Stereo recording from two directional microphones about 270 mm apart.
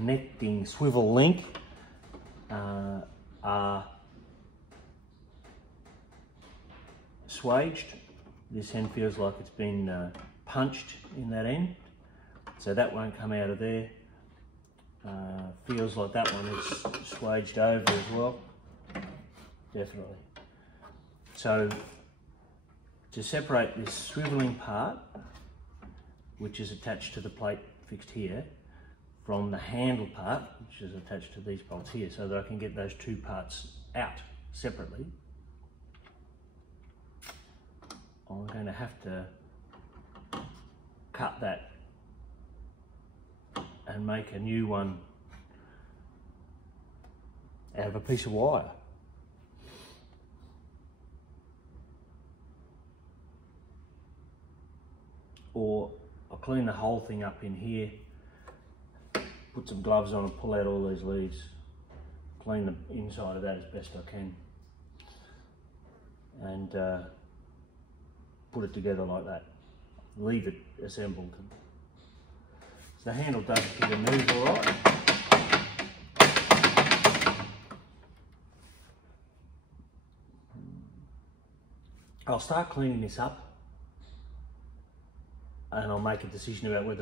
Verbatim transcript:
connecting swivel link uh, are swaged. This end feels like it's been uh, punched in that end, so that won't come out of there. Uh, feels like that one is swaged over as well, definitely. So to separate this swiveling part, which is attached to the plate fixed here, from the handle part, which is attached to these bolts here, so that I can get those two parts out separately, I'm going to have to cut that and make a new one out of a piece of wire. Or I'll clean the whole thing up in here, put some gloves on and pull out all these leads, clean the inside of that as best I can, and uh, put it together like that. Leave it assembled. So the handle does appear to move all right. I'll start cleaning this up and I'll make a decision about whether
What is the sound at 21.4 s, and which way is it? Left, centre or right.
Speech, centre.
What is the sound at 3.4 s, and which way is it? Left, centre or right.
Speech, centre.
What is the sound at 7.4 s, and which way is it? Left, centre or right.
Speech, centre.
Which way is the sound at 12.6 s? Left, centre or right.
Centre.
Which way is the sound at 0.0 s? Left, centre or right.
Centre.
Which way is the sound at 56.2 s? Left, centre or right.
Centre.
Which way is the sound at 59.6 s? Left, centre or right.
Centre.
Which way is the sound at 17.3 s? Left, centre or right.
Centre.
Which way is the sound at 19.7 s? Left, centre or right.
Centre.